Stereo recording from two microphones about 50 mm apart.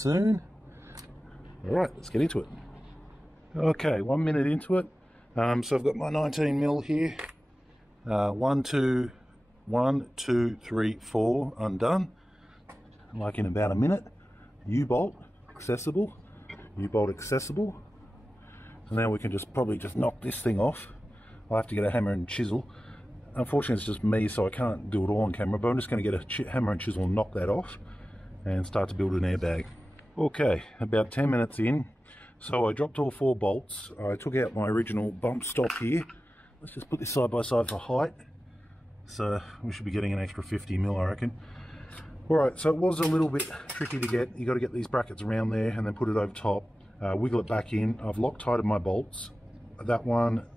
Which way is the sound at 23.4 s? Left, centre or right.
Left.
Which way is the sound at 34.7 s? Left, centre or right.
Left.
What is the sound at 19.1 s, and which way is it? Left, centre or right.
Speech, left.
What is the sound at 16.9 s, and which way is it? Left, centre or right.
Speech, left.